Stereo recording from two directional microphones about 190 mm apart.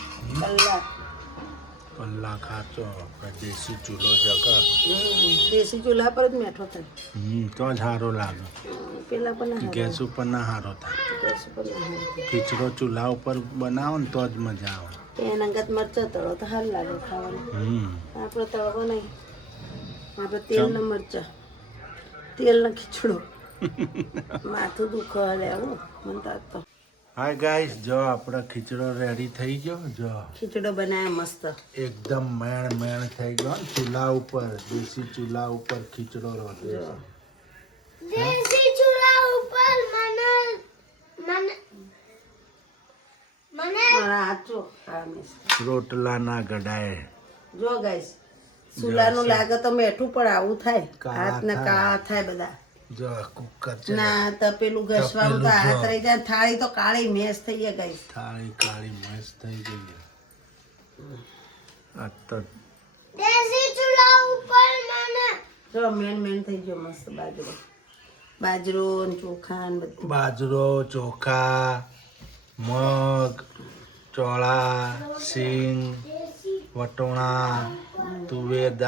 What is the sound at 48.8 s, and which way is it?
Speech, 5° left (ahead or behind).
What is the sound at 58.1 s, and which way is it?
Speech, 5° left (ahead or behind).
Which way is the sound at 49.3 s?
15° left (ahead or behind).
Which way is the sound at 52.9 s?
Centre (ahead or behind).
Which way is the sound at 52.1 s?
15° left (ahead or behind).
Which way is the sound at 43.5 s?
30° left (ahead or behind).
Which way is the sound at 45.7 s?
10° left (ahead or behind).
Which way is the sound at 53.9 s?
20° left (ahead or behind).